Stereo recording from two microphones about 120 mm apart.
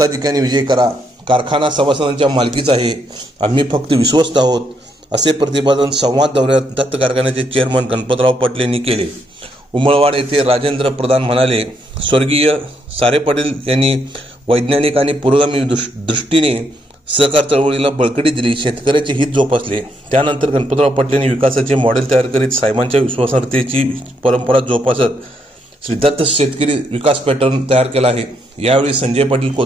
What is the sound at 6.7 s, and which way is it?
A man's voice, 50° right (ahead or behind).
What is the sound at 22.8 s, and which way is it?
A man's voice, 50° right (ahead or behind).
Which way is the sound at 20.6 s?
60° right (ahead or behind).